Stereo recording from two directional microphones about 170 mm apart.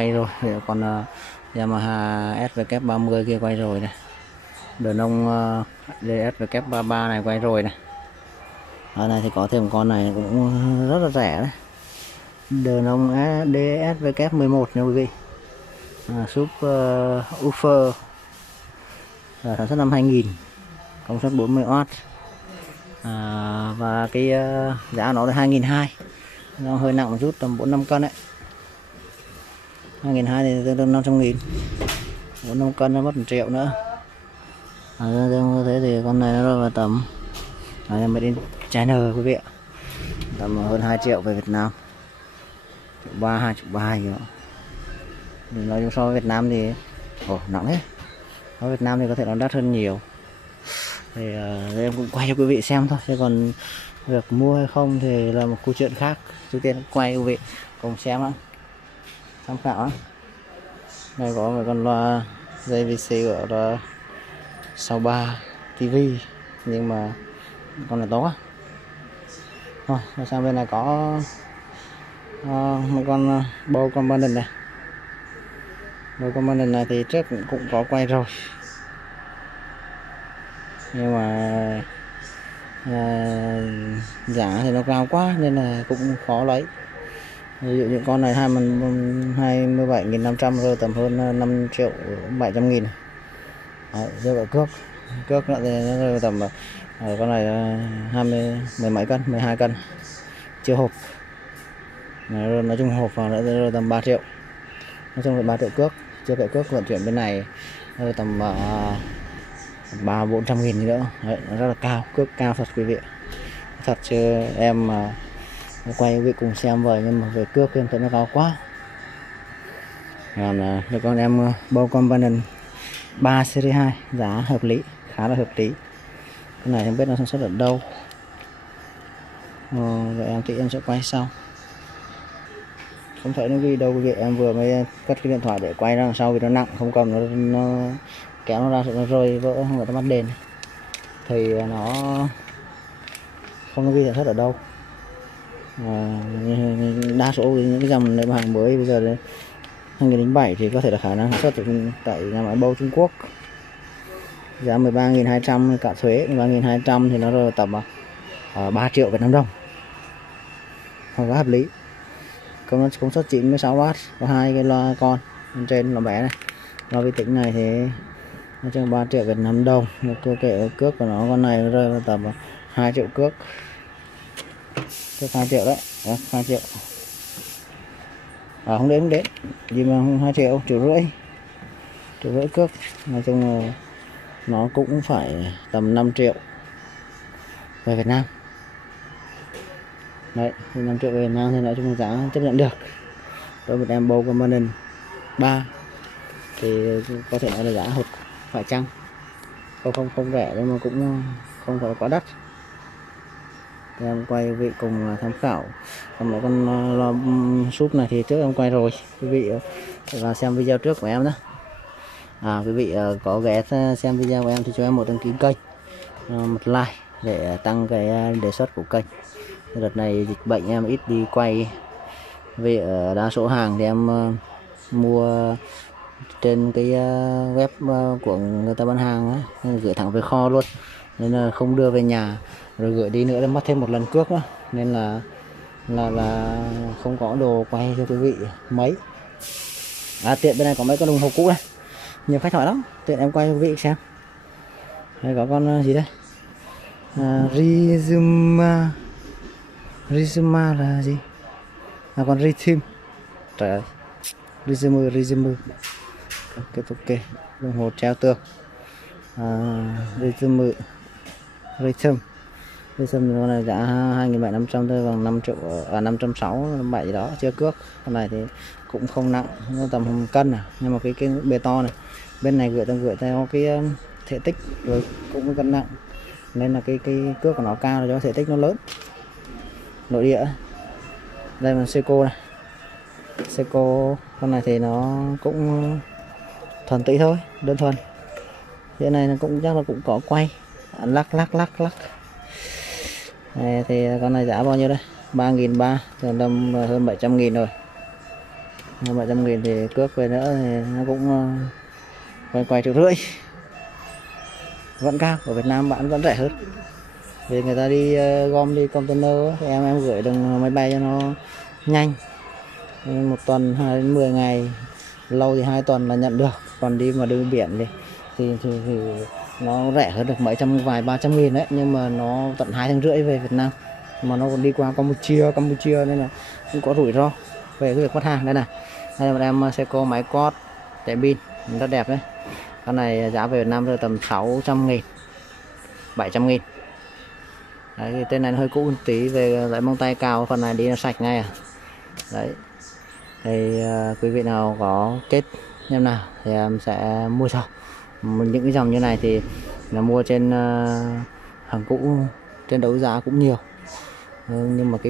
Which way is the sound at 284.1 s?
Centre (ahead or behind).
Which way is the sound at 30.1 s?
10° right (ahead or behind).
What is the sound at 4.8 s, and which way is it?
Speech, 10° left (ahead or behind).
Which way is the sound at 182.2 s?
20° left (ahead or behind).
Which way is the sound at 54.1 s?
45° left (ahead or behind).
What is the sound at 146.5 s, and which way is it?
Speech, 25° left (ahead or behind).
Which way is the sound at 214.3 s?
25° right (ahead or behind).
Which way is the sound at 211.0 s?
5° right (ahead or behind).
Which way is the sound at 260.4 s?
Centre (ahead or behind).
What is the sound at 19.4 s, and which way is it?
Speech, 15° left (ahead or behind).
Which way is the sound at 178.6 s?
5° left (ahead or behind).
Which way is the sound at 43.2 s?
10° left (ahead or behind).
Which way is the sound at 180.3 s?
20° left (ahead or behind).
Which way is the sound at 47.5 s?
20° left (ahead or behind).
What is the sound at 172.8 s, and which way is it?
Speech, 20° left (ahead or behind).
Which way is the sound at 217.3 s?
20° left (ahead or behind).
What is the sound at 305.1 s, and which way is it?
Speech, 10° right (ahead or behind).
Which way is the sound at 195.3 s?
30° left (ahead or behind).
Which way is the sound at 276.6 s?
15° left (ahead or behind).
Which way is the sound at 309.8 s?
10° right (ahead or behind).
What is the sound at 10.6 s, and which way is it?
Speech, 20° left (ahead or behind).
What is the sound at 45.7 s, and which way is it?
Speech, 15° left (ahead or behind).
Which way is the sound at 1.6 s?
5° right (ahead or behind).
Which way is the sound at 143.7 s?
25° left (ahead or behind).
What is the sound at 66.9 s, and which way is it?
Speech, 10° right (ahead or behind).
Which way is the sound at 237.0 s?
15° right (ahead or behind).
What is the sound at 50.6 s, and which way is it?
Gasp, 20° left (ahead or behind).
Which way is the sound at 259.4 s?
5° left (ahead or behind).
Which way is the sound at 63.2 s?
15° right (ahead or behind).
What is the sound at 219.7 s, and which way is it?
Speech, 10° left (ahead or behind).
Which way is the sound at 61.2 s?
Centre (ahead or behind).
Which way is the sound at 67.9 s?
10° left (ahead or behind).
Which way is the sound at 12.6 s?
15° left (ahead or behind).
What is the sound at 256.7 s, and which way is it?
Mantra, 5° right (ahead or behind).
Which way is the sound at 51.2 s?
10° left (ahead or behind).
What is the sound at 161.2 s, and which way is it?
Speech, 20° left (ahead or behind).